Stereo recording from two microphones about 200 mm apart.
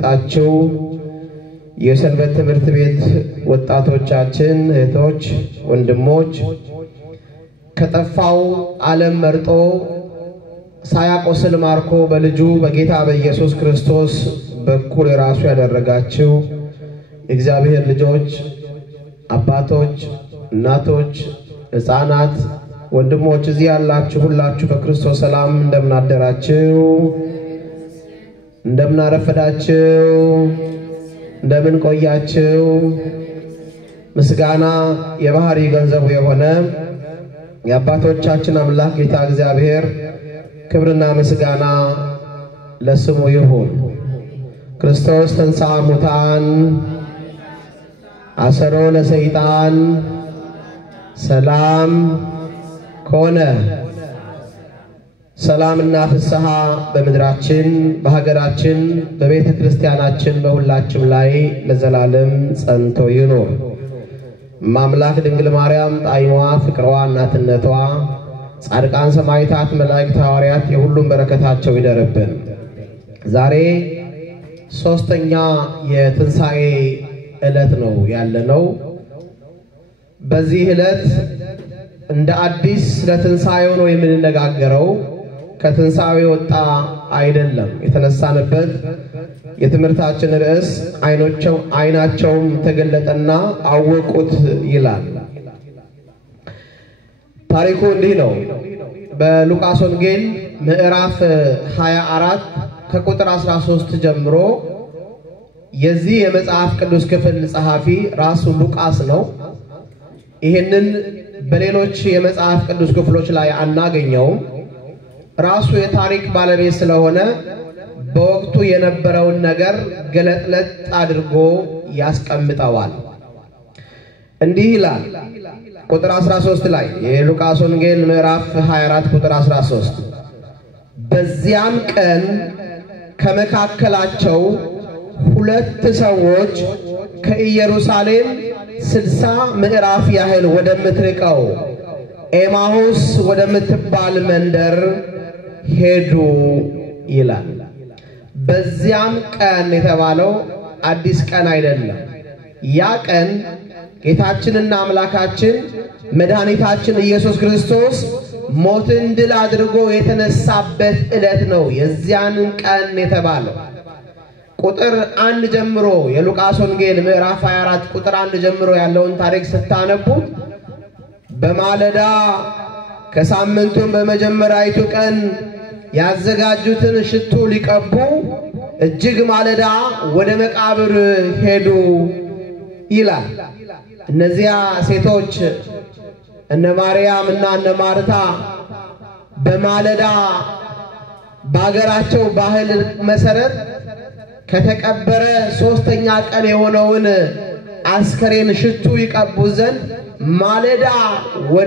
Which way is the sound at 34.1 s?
55° right (ahead or behind).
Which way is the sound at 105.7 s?
55° right (ahead or behind).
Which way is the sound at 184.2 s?
55° right (ahead or behind).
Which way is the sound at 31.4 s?
55° right (ahead or behind).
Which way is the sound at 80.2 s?
50° right (ahead or behind).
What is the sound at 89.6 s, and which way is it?
A man's voice, 55° right (ahead or behind).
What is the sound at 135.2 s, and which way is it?
A man's voice, 55° right (ahead or behind).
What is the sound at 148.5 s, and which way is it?
A man's voice, 55° right (ahead or behind).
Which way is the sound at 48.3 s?
55° right (ahead or behind).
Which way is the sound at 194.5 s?
55° right (ahead or behind).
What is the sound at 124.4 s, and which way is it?
A man's voice, 55° right (ahead or behind).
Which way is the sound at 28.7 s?
55° right (ahead or behind).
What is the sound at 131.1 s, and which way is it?
A man's voice, 55° right (ahead or behind).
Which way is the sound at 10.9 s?
55° right (ahead or behind).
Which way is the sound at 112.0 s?
55° right (ahead or behind).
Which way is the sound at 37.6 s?
55° right (ahead or behind).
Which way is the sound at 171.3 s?
55° right (ahead or behind).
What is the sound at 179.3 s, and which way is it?
A man's voice, 55° right (ahead or behind).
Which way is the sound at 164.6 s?
55° right (ahead or behind).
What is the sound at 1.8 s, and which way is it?
A man's voice, 55° right (ahead or behind).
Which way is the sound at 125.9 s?
55° right (ahead or behind).